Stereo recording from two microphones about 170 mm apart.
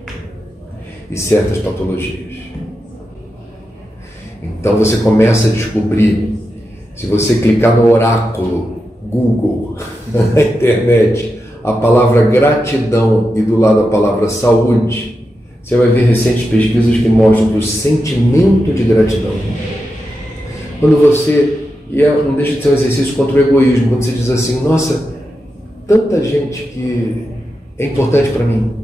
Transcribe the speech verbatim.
e certas patologias. Então você começa a descobrir, se você clicar no oráculo Google, na internet, a palavra gratidão e do lado a palavra saúde, você vai ver recentes pesquisas que mostram que o sentimento de gratidão, quando você, e é, não deixa de ser um exercício contra o egoísmo, quando você diz assim, nossa, tanta gente que é importante para mim,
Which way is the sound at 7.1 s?
15° left (ahead or behind).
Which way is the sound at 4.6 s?
15° left (ahead or behind).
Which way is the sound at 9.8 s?
15° left (ahead or behind).